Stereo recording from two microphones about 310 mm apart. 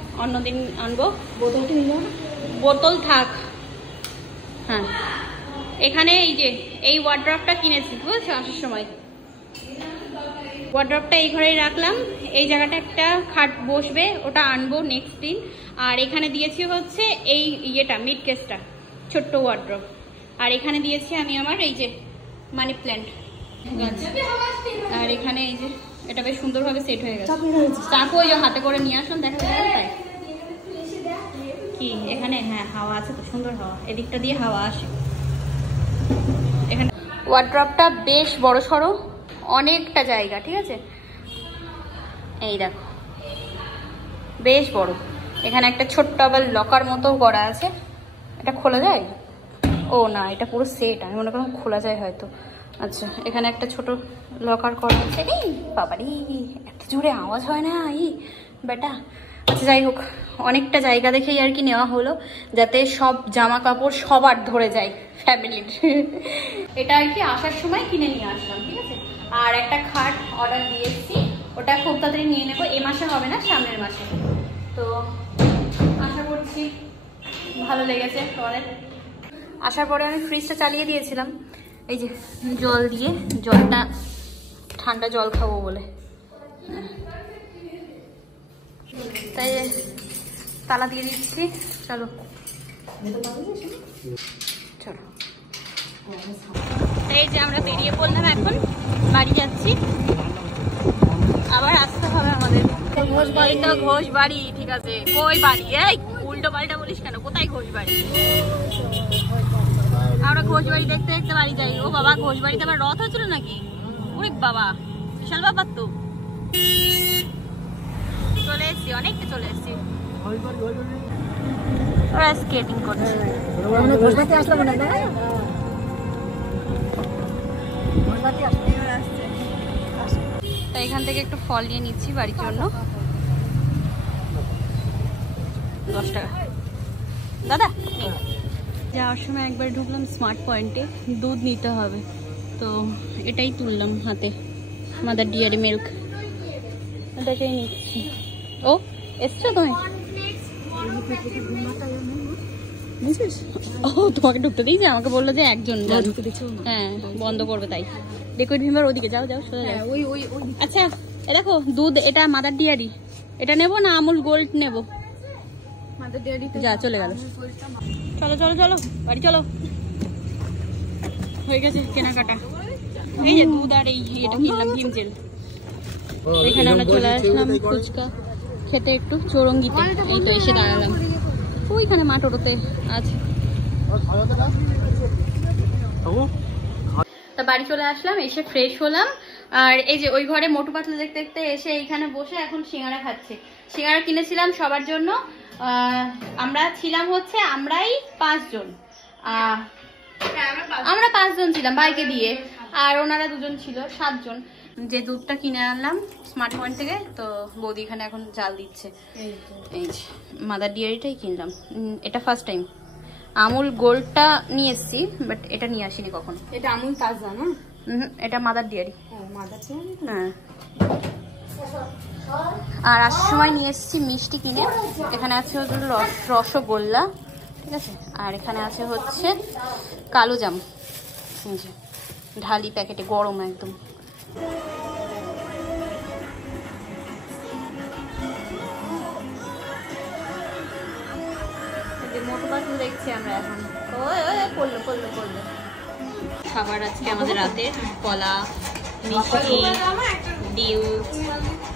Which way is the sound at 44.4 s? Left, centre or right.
Right.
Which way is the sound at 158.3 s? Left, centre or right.
Centre.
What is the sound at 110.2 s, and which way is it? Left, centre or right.
Speech, centre.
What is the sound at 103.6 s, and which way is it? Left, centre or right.
Speech, centre.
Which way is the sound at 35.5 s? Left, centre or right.
Centre.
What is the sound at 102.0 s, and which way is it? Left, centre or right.
Music, centre.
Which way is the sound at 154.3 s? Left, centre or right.
Centre.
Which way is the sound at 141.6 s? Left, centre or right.
Left.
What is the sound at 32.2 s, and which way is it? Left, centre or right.
A woman's voice, left.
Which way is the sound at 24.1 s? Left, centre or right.
Centre.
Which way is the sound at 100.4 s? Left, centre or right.
Centre.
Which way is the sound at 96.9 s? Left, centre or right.
Centre.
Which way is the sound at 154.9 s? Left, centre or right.
Centre.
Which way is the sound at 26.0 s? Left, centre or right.
Centre.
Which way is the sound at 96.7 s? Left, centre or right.
Centre.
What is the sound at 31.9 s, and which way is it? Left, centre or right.
A woman's voice, centre.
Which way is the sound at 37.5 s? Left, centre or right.
Centre.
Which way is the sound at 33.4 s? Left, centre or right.
Centre.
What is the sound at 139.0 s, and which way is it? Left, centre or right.
Speech, centre.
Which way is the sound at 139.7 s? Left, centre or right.
Left.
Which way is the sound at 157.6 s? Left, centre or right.
Centre.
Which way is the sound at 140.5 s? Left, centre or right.
Centre.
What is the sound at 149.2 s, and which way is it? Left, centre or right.
Speech, centre.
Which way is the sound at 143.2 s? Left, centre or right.
Centre.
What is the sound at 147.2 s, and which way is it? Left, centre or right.
Speech, centre.